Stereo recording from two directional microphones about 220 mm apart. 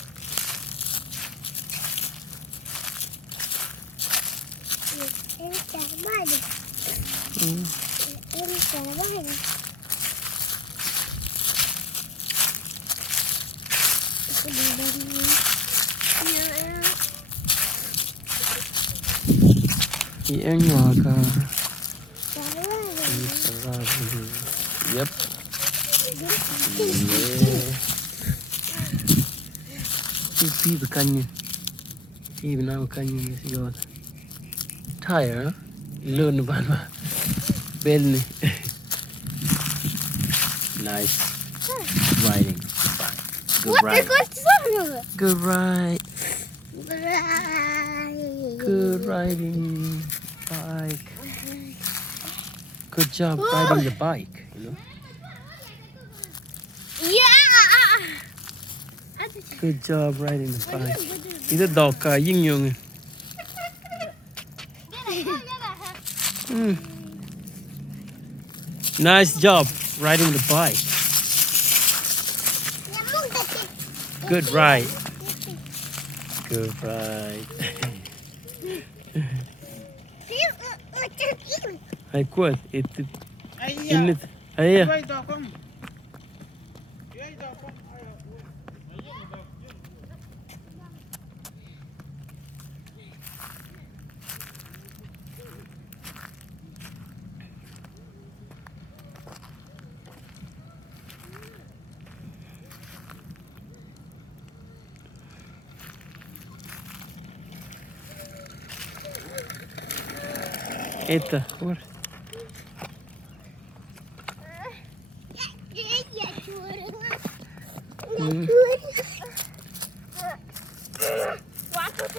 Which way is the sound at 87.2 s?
35° left (ahead or behind).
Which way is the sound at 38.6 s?
20° left (ahead or behind).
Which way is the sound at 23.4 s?
20° left (ahead or behind).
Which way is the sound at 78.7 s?
5° right (ahead or behind).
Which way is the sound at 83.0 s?
25° left (ahead or behind).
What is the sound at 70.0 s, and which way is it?
Speech, centre (ahead or behind).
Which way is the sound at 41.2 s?
10° left (ahead or behind).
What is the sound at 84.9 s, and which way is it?
Speech, 50° left (ahead or behind).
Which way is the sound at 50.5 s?
Centre (ahead or behind).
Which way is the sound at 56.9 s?
30° left (ahead or behind).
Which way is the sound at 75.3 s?
25° left (ahead or behind).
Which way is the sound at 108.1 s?
45° left (ahead or behind).